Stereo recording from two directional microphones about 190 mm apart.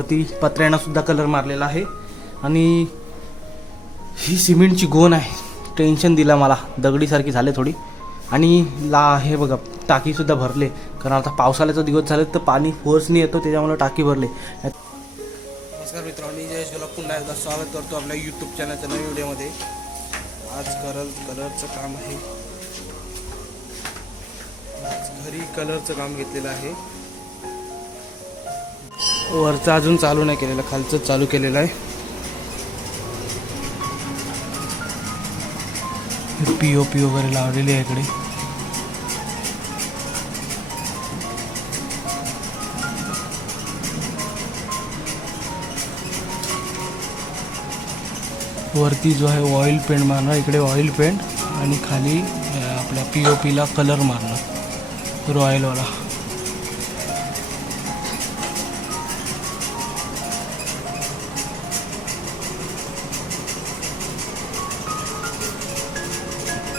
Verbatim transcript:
ती पत्र्यांना सुद्धा कलर मारलेला आहे आणि ही सिमेंटची गोण आहे, टेन्शन दिला मला, दगडीसारखी झाले थोडी. आणि ला हे बघा टाकीसुद्धा भरले, कारण आता पावसाळ्याचा दिवस झाले तर पाणी फोर्सनी येतो, त्याच्यामुळे टाकी भरले. नमस्कार मित्रांनो, मी जयेश गोलाप पुन्हा एकदा स्वागत करतो आपल्या यूट्यूब चॅनलच्या नवीन व्हिडिओमध्ये. आज कलर कलरचं काम आहे, घरी कलरचं काम घेतलेलं आहे. वरचं अजून चालू नाही केलेलं, खालचंच चालू केलेलं आहे. पी ओ पी वगैरे लावलेली आहे इकडे. वरती जो आहे ऑइल पेंट मारणार, इकडे ऑइल पेंट आणि खाली आपल्या पी ओ पीला कलर मारणार रॉयलवाला.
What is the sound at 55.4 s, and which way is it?
Speech, 5° left (ahead or behind).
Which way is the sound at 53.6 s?
Centre (ahead or behind).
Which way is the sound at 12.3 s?
15° right (ahead or behind).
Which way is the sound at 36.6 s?
5° left (ahead or behind).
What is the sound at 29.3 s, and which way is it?
A man's voice, 10° left (ahead or behind).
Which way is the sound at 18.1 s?
5° left (ahead or behind).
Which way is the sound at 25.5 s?
10° left (ahead or behind).